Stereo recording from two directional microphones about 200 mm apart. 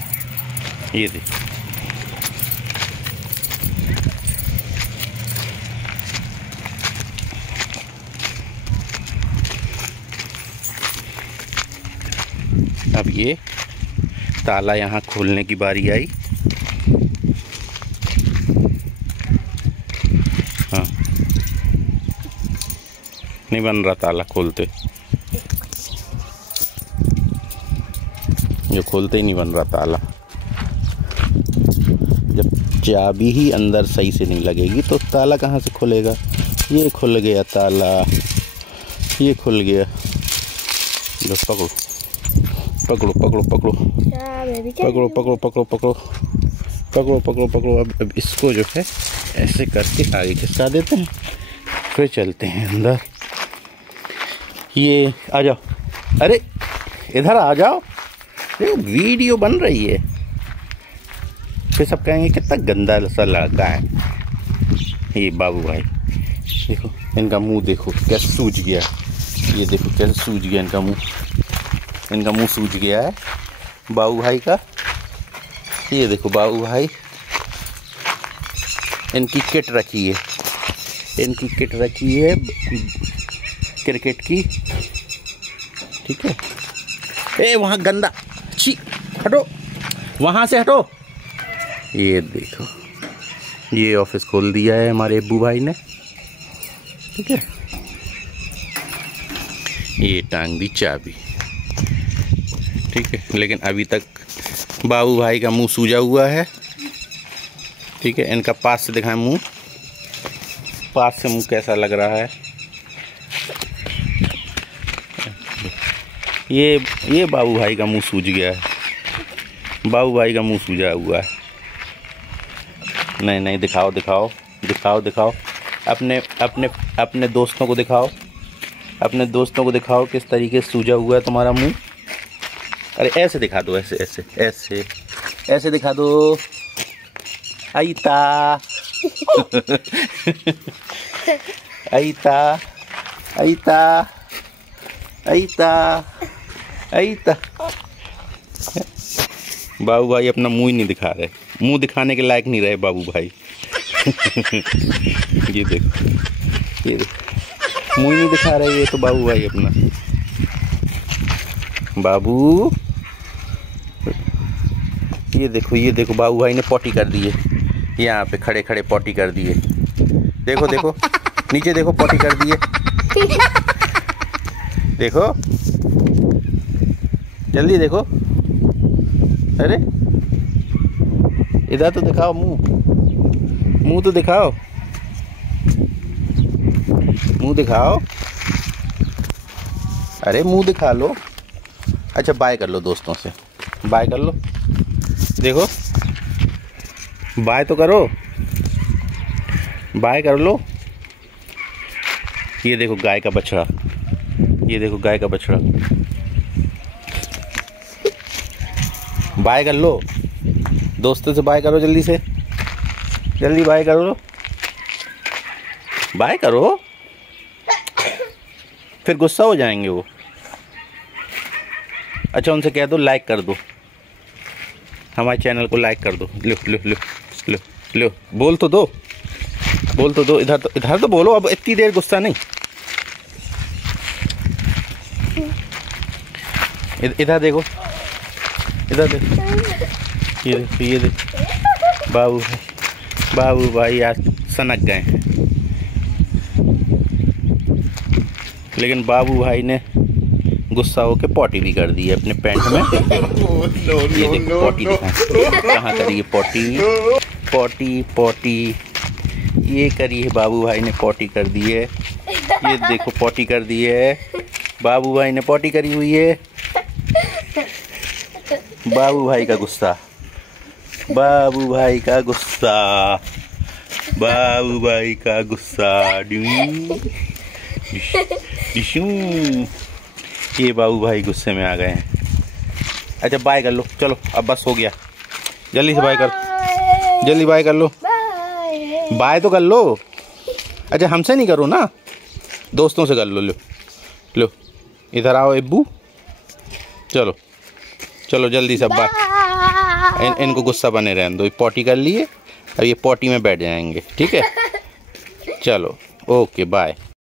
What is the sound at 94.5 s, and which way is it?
Speech, 15° right (ahead or behind).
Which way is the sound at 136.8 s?
40° left (ahead or behind).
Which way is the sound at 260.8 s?
15° left (ahead or behind).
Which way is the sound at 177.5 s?
10° right (ahead or behind).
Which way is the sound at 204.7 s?
5° right (ahead or behind).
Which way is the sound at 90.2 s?
30° right (ahead or behind).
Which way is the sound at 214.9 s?
20° left (ahead or behind).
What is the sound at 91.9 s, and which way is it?
Speech, 15° right (ahead or behind).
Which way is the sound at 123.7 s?
Centre (ahead or behind).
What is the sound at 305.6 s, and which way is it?
Speech, 5° right (ahead or behind).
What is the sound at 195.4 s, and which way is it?
Speech, 10° right (ahead or behind).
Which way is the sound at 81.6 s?
15° right (ahead or behind).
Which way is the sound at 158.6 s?
Centre (ahead or behind).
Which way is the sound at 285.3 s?
5° right (ahead or behind).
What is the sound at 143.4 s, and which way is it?
Speech, 20° right (ahead or behind).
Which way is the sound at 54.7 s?
25° right (ahead or behind).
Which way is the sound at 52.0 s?
15° right (ahead or behind).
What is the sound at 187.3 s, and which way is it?
Speech, 15° right (ahead or behind).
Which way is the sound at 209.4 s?
20° right (ahead or behind).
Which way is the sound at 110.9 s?
10° left (ahead or behind).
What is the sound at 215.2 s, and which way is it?
Fowl, 10° left (ahead or behind).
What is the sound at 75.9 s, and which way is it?
Speech, 20° right (ahead or behind).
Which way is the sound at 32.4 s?
35° left (ahead or behind).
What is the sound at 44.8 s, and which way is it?
Speech, 50° left (ahead or behind).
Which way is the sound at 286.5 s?
10° left (ahead or behind).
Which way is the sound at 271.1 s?
Centre (ahead or behind).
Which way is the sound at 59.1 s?
20° right (ahead or behind).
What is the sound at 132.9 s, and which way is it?
Speech, 5° right (ahead or behind).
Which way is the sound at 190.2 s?
15° right (ahead or behind).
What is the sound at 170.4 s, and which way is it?
Speech, centre (ahead or behind).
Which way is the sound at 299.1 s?
10° left (ahead or behind).